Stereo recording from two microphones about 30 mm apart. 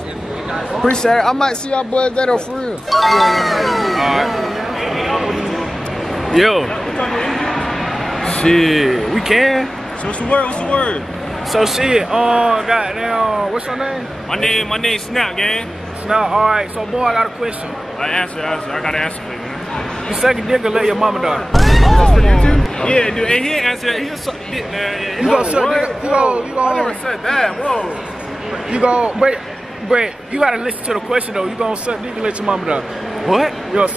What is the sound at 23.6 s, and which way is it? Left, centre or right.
Speech, centre.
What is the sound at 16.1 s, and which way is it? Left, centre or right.
Speech, centre.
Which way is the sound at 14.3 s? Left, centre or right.
Centre.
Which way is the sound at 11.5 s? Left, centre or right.
Centre.